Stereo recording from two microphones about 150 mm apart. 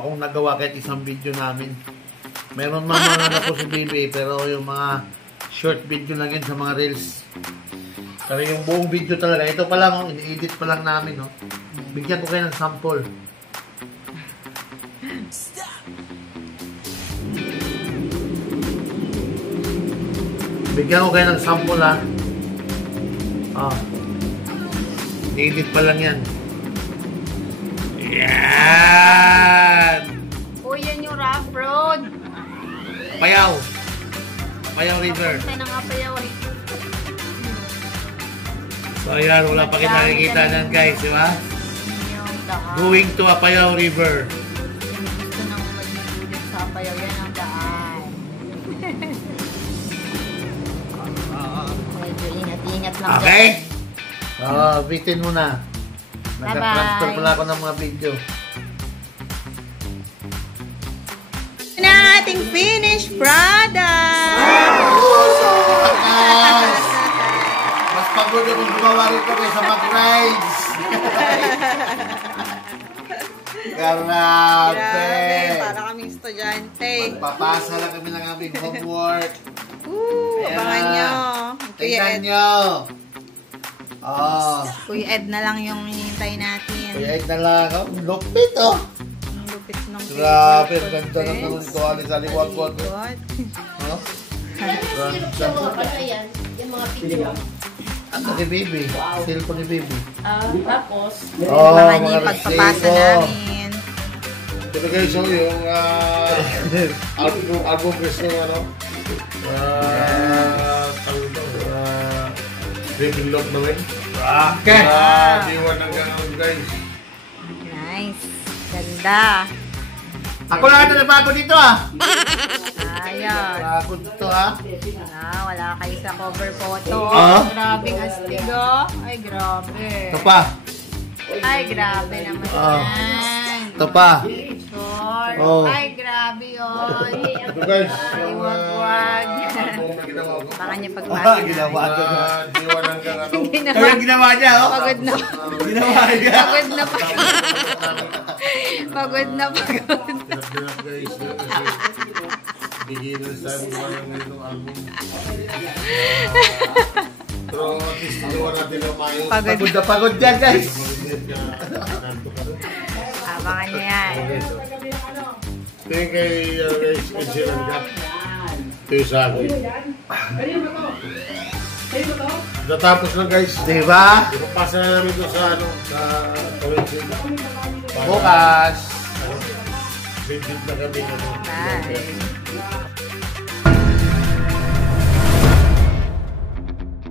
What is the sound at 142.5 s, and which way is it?
Speech, 5° left (ahead or behind).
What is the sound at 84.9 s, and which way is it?
Speech, 5° right (ahead or behind).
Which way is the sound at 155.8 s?
Centre (ahead or behind).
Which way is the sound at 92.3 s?
5° right (ahead or behind).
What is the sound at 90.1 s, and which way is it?
Speech, 55° right (ahead or behind).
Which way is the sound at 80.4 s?
5° right (ahead or behind).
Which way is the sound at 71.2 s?
5° right (ahead or behind).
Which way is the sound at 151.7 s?
Centre (ahead or behind).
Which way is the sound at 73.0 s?
5° right (ahead or behind).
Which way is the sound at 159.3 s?
5° left (ahead or behind).